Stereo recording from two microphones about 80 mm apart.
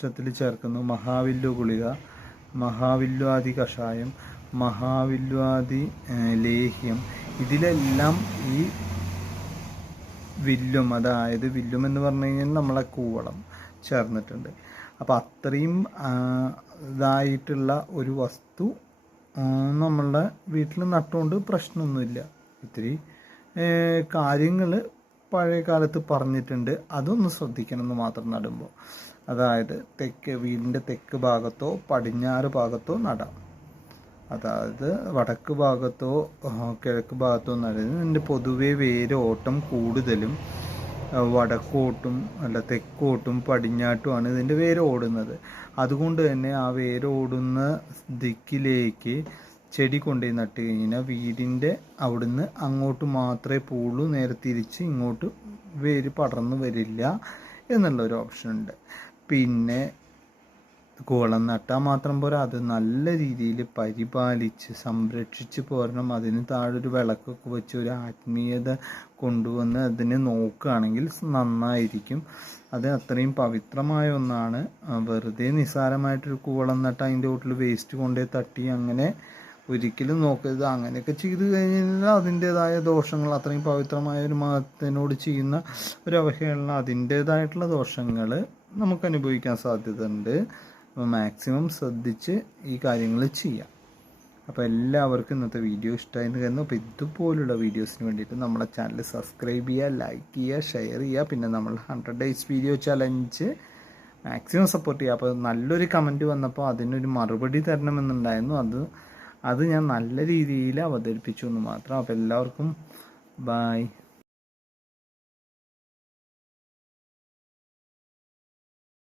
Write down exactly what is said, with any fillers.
ത്തിൽ ചേർക്കുന്നു മഹാവില്ലു ഗുളിക, മഹാവില്വാദി കഷായം, മഹാവില്വാദി ലേഹ്യം. ഇതിലെല്ലാം ഈ വില്ലും, അതായത് വില്ലും എന്ന് പറഞ്ഞു കഴിഞ്ഞാൽ നമ്മളെ കൂവളം ചേർന്നിട്ടുണ്ട്. അപ്പോൾ അത്രയും ഇതായിട്ടുള്ള ഒരു വസ്തു നമ്മളുടെ വീട്ടിൽ നട്ടുകൊണ്ട് പ്രശ്നമൊന്നുമില്ല. ഇത്തിരി കാര്യങ്ങൾ പഴയ കാലത്ത് പറഞ്ഞിട്ടുണ്ട്, അതൊന്ന് ശ്രദ്ധിക്കണം എന്ന് മാത്രം നടുമ്പോൾ. അതായത് തെക്ക് വീടിൻ്റെ തെക്ക് ഭാഗത്തോ പടിഞ്ഞാറ് ഭാഗത്തോ നടാം, അതായത് വടക്ക് ഭാഗത്തോ കിഴക്ക് ഭാഗത്തോ നടുന്നത്. ഇതിൻ്റെ പൊതുവെ വേര് ഓട്ടം കൂടുതലും വടക്കോട്ടും അല്ല തെക്കോട്ടും പടിഞ്ഞാട്ടുമാണ് ഇതിൻ്റെ വേര് ഓടുന്നത്. അതുകൊണ്ട് തന്നെ ആ വേര് ഓടുന്ന ദിക്കിലേക്ക് ചെടി കൊണ്ടുപോയി നട്ട് കഴിഞ്ഞാൽ വീടിൻ്റെ അവിടുന്ന് അങ്ങോട്ട് മാത്രമേ പോളൂ, നേരെ തിരിച്ച് ഇങ്ങോട്ട് വേര് പടർന്നു വരില്ല എന്നുള്ളൊരു ഓപ്ഷൻ ഉണ്ട്. പിന്നെ കൂവളം നട്ടാൽ മാത്രം പോരാ, അത് നല്ല രീതിയിൽ പരിപാലിച്ച് സംരക്ഷിച്ച് പോരണം. അതിന് താഴെ ഒരു വിളക്കൊക്കെ വെച്ച് ഒരു ആത്മീയത കൊണ്ടുവന്ന് അതിനെ നോക്കുകയാണെങ്കിൽ നന്നായിരിക്കും. അത് അത്രയും പവിത്രമായ ഒന്നാണ്. വെറുതെ നിസ്സാരമായിട്ടൊരു കൂവളം നട്ട് അതിൻ്റെ വീട്ടിൽ വേസ്റ്റ് കൊണ്ടേ തട്ടി അങ്ങനെ ഒരിക്കലും നോക്കരുത്. അങ്ങനെയൊക്കെ ചെയ്ത് കഴിഞ്ഞാൽ അതിൻ്റേതായ ദോഷങ്ങൾ, അത്രയും പവിത്രമായ ഒരു മതത്തിനോട് ചെയ്യുന്ന ഒരു അവഹേളനം, അതിൻ്റേതായിട്ടുള്ള ദോഷങ്ങൾ നമുക്ക് അനുഭവിക്കാൻ സാധ്യതയുണ്ട്. മാക്സിമം ശ്രദ്ധിച്ച് ഈ കാര്യങ്ങൾ ചെയ്യാം. അപ്പോൾ എല്ലാവർക്കും ഇന്നത്തെ വീഡിയോ ഇഷ്ടമായെന്ന് കരുതുന്നു. അപ്പോൾ ഇതുപോലുള്ള വീഡിയോസിന് വേണ്ടിയിട്ട് നമ്മളെ ചാനൽ സബ്സ്ക്രൈബ് ചെയ്യുക, ലൈക്ക് ചെയ്യുക, ഷെയർ ചെയ്യുക. പിന്നെ നമ്മൾ hundred days video challenge maximum support ചെയ്യുക. അപ്പോൾ നല്ലൊരു കമൻറ്റ് വന്നപ്പോൾ അതിനൊരു മറുപടി തരണമെന്നുണ്ടായിരുന്നു. അത് അത് ഞാൻ നല്ല രീതിയിൽ അവതരിപ്പിച്ചു എന്ന് മാത്രം. അപ്പോൾ എല്ലാവർക്കും ബൈ.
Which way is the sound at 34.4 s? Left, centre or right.
Left.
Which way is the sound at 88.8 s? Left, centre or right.
Left.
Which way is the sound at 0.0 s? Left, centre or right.
Left.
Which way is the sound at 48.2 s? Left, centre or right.
Left.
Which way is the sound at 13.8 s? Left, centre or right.
Left.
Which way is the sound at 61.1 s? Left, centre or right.
Left.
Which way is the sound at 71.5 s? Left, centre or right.
Left.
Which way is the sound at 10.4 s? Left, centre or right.
Left.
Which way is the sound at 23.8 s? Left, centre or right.
Left.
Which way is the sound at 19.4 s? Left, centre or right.
Left.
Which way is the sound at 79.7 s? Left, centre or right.
Left.